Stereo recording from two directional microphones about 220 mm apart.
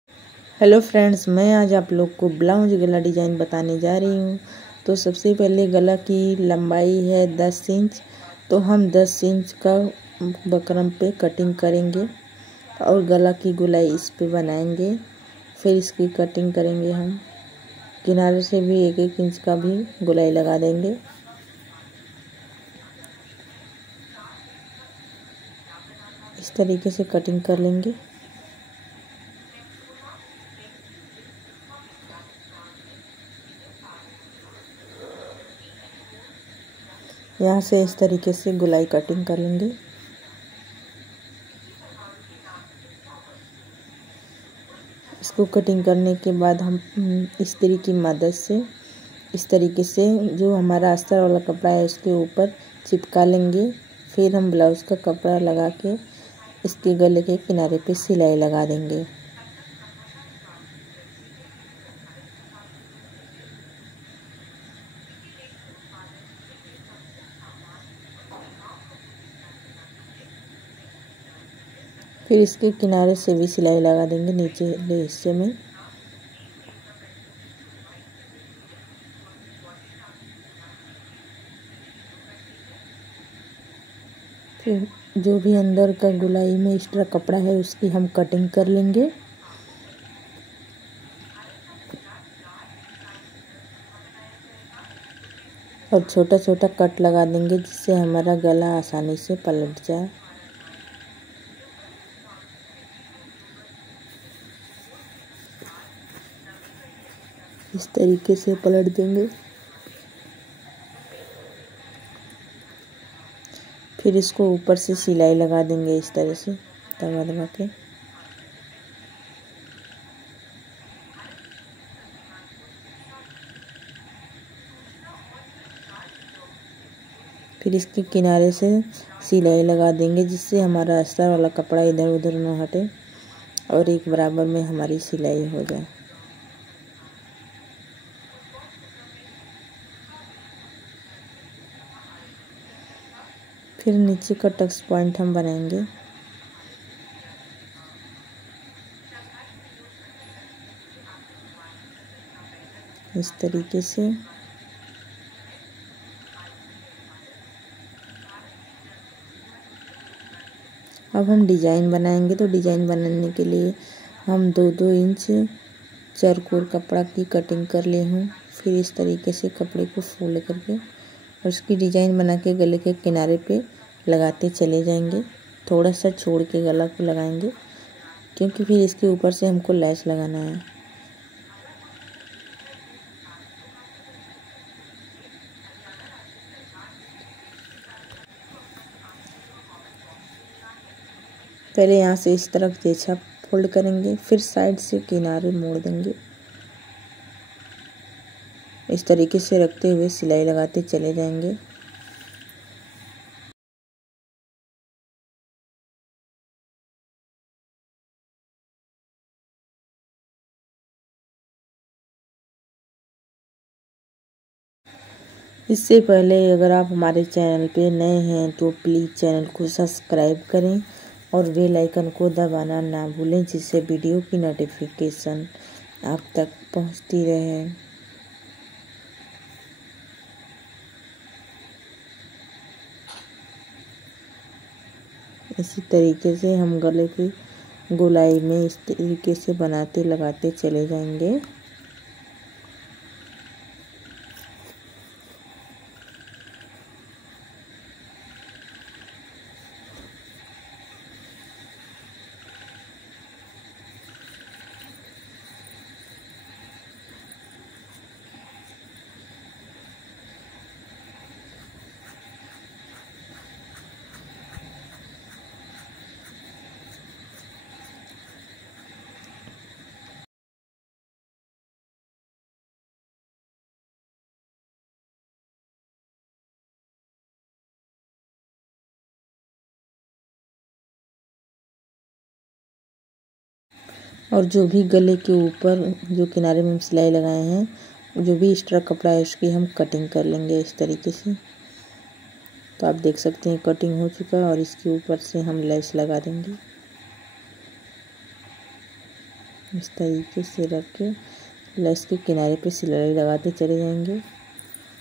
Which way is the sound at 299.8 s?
15° right (ahead or behind).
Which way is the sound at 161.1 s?
15° right (ahead or behind).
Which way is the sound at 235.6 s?
15° right (ahead or behind).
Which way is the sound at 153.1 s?
20° right (ahead or behind).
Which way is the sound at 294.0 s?
30° right (ahead or behind).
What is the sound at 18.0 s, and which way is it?
Speech, 15° right (ahead or behind).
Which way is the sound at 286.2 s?
15° right (ahead or behind).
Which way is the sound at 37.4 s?
15° right (ahead or behind).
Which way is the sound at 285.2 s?
30° right (ahead or behind).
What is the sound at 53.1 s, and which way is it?
Speech, 15° right (ahead or behind).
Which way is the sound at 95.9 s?
15° right (ahead or behind).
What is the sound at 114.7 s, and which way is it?
Speech, 15° right (ahead or behind).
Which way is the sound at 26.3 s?
15° right (ahead or behind).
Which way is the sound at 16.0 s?
15° right (ahead or behind).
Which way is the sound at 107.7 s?
15° right (ahead or behind).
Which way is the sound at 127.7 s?
20° right (ahead or behind).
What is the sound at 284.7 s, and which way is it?
Speech, 15° right (ahead or behind).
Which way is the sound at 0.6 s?
15° right (ahead or behind).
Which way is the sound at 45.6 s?
15° right (ahead or behind).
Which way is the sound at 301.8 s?
15° right (ahead or behind).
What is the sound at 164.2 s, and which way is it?
Speech, 15° right (ahead or behind).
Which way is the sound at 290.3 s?
15° right (ahead or behind).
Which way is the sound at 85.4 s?
15° right (ahead or behind).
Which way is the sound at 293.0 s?
15° right (ahead or behind).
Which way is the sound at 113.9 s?
15° right (ahead or behind).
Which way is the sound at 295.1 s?
15° right (ahead or behind).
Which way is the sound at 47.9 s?
15° right (ahead or behind).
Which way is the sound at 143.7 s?
20° right (ahead or behind).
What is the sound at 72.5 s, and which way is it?
Speech, 15° right (ahead or behind).